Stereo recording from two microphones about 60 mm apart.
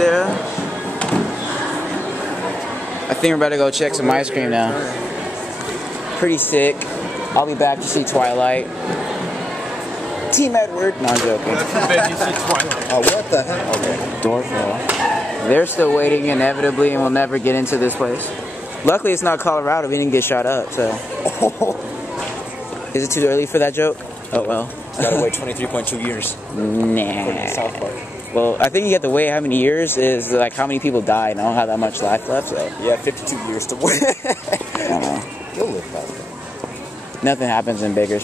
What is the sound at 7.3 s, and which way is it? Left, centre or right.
Speech, left.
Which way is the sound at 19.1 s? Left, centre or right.
Left.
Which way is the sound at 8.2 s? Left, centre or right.
Left.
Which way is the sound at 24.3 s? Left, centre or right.
Left.